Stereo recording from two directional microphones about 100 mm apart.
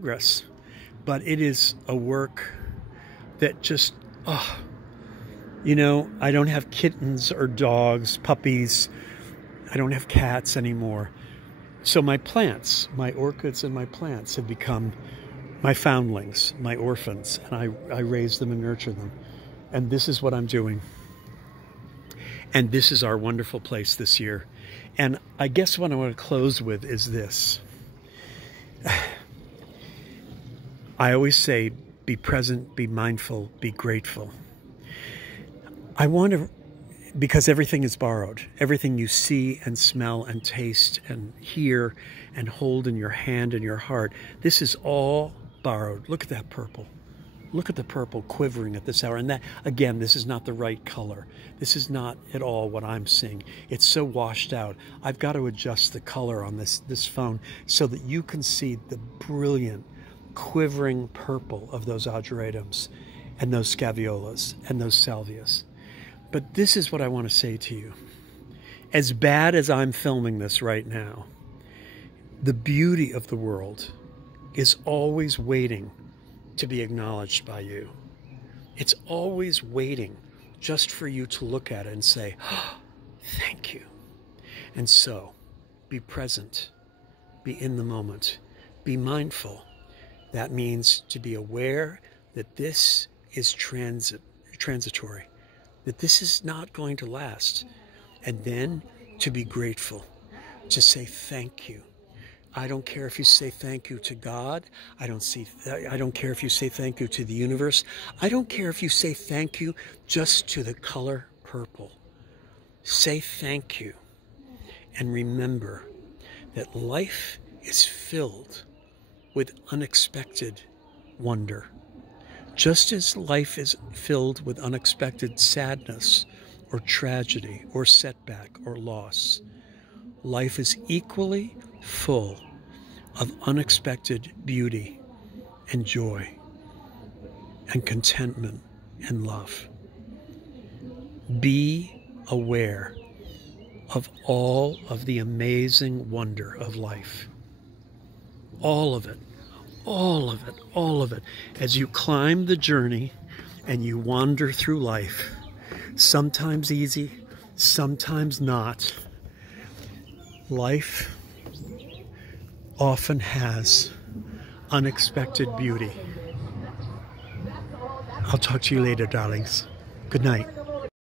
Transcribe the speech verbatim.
progress, but it is a work that just, oh, you know, I don't have kittens or dogs, puppies. I don't have cats anymore. So my plants, my orchids and my plants have become my foundlings, my orphans, and I, I raise them and nurture them. And this is what I'm doing. And this is our wonderful place this year. And I guess what I want to close with is this. I always say, be present, be mindful, be grateful. I want to, because everything is borrowed. Everything you see and smell and taste and hear and hold in your hand and your heart, this is all borrowed. Look at that purple. Look at the purple quivering at this hour. And that, again, this is not the right color. This is not at all what I'm seeing. It's so washed out. I've got to adjust the color on this, this phone so that you can see the brilliant, quivering purple of those ageratums and those scaviolas and those salvias. But this is what I want to say to you. As bad as I'm filming this right now, the beauty of the world is always waiting to be acknowledged by you. It's always waiting just for you to look at it and say, oh, thank you. And so, be present, be in the moment, be mindful. That means to be aware that this is transit, transitory, that this is not going to last. And then to be grateful, to say thank you. I don't care if you say thank you to God. I don't see, I don't care if you say thank you to the universe. I don't care if you say thank you just to the color purple. Say thank you. And remember that life is filled with unexpected wonder. Just as life is filled with unexpected sadness or tragedy or setback or loss, life is equally full of unexpected beauty and joy and contentment and love. Be aware of all of the amazing wonder of life. All of it, all of it, all of it. As you climb the journey and you wander through life, sometimes easy, sometimes not, life often has unexpected beauty. I'll talk to you later, darlings. Good night.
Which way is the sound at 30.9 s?
5° left (ahead or behind).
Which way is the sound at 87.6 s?
10° left (ahead or behind).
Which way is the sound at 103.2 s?
30° left (ahead or behind).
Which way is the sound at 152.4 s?
20° left (ahead or behind).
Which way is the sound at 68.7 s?
20° left (ahead or behind).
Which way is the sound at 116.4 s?
10° left (ahead or behind).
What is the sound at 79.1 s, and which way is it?
Speech, 15° left (ahead or behind).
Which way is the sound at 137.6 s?
10° left (ahead or behind).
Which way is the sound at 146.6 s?
15° left (ahead or behind).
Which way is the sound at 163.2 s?
15° left (ahead or behind).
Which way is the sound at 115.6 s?
15° right (ahead or behind).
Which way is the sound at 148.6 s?
5° right (ahead or behind).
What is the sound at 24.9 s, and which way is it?
Speech, 20° left (ahead or behind).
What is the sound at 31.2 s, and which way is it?
Speech, 15° left (ahead or behind).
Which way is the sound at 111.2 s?
20° right (ahead or behind).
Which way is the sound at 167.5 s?
5° left (ahead or behind).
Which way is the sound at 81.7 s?
5° left (ahead or behind).